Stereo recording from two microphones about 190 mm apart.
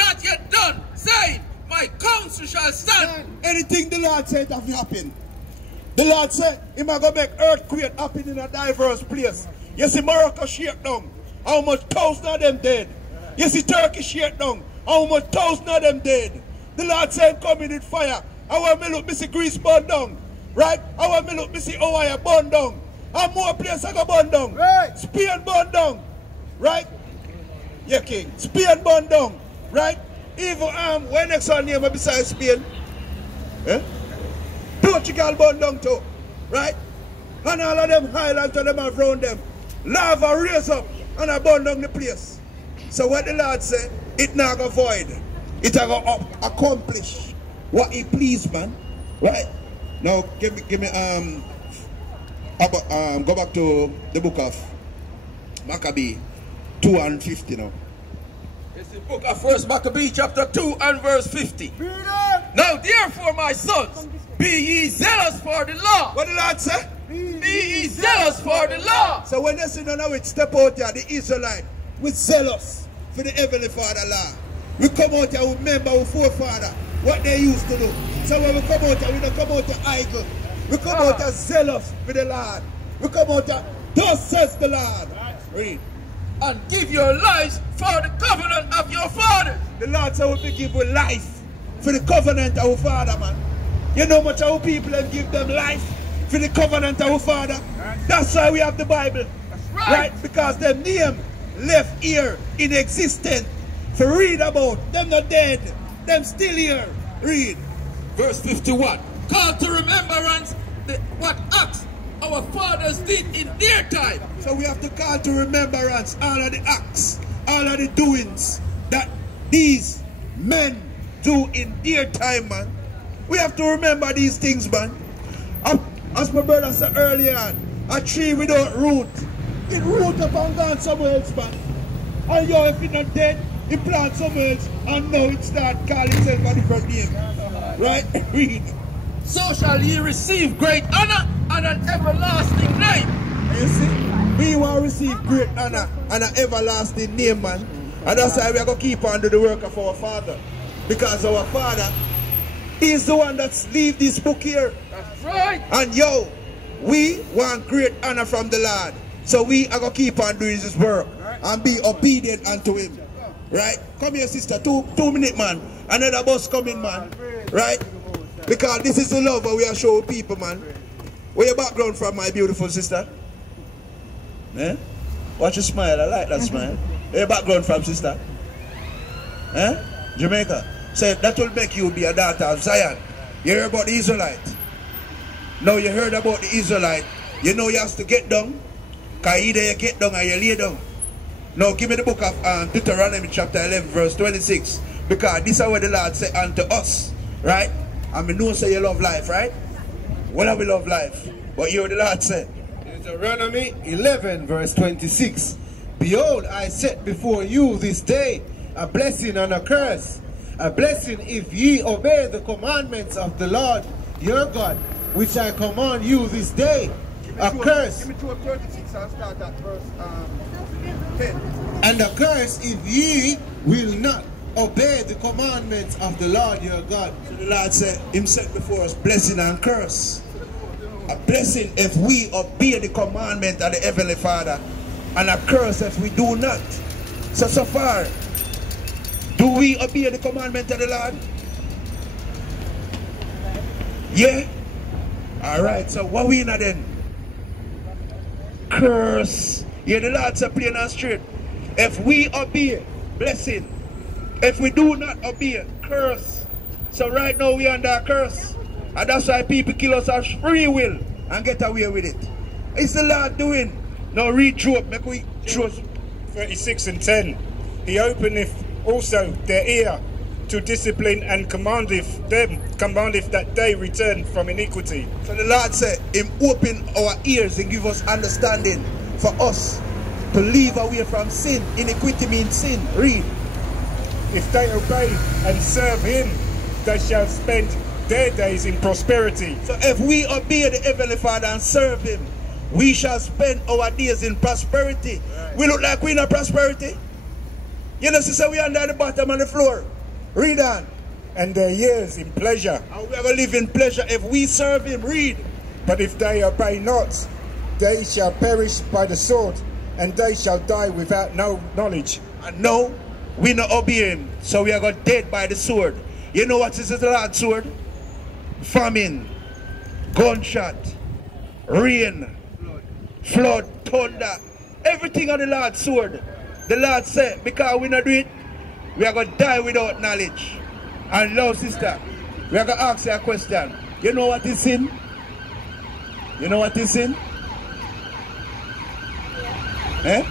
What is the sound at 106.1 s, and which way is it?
A man's voice, 55° left (ahead or behind).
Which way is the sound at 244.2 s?
Centre (ahead or behind).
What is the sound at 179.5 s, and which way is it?
Speech, 5° left (ahead or behind).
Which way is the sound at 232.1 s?
15° left (ahead or behind).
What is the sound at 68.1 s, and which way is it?
A man's voice, 5° right (ahead or behind).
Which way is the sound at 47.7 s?
35° right (ahead or behind).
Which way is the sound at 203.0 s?
10° left (ahead or behind).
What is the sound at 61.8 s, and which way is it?
Speech, 15° left (ahead or behind).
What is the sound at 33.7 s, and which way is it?
A man's voice, 5° left (ahead or behind).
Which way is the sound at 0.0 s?
55° left (ahead or behind).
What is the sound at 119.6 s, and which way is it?
Speech, 35° left (ahead or behind).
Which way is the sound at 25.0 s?
Centre (ahead or behind).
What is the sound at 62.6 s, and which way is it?
A man's voice, 5° left (ahead or behind).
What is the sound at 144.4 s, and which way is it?
Speech, 10° left (ahead or behind).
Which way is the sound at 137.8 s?
35° right (ahead or behind).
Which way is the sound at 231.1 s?
45° left (ahead or behind).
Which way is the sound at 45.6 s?
5° right (ahead or behind).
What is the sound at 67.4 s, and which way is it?
A man's voice, centre (ahead or behind).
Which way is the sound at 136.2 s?
40° right (ahead or behind).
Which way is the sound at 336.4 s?
10° right (ahead or behind).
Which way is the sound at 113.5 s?
35° left (ahead or behind).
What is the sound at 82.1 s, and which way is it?
A man's voice, 5° right (ahead or behind).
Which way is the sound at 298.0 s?
Centre (ahead or behind).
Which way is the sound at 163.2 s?
50° left (ahead or behind).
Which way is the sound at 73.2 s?
45° left (ahead or behind).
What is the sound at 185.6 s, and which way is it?
A man's voice, 10° right (ahead or behind).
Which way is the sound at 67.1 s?
10° left (ahead or behind).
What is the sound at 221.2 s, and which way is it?
A man's voice, 50° left (ahead or behind).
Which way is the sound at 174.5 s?
Centre (ahead or behind).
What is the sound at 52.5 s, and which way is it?
Speech, 45° right (ahead or behind).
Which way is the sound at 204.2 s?
10° left (ahead or behind).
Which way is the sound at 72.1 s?
25° left (ahead or behind).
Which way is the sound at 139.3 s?
20° right (ahead or behind).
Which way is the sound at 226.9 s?
45° left (ahead or behind).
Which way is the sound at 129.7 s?
25° right (ahead or behind).